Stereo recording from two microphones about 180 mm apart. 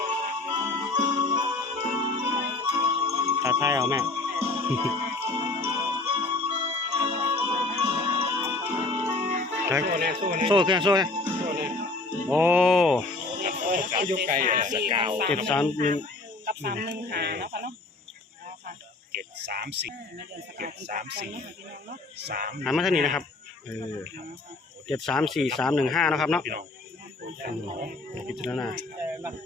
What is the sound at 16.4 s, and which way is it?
Speech, 65° right (ahead or behind).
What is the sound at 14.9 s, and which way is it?
Speech, 30° right (ahead or behind).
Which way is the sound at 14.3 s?
50° right (ahead or behind).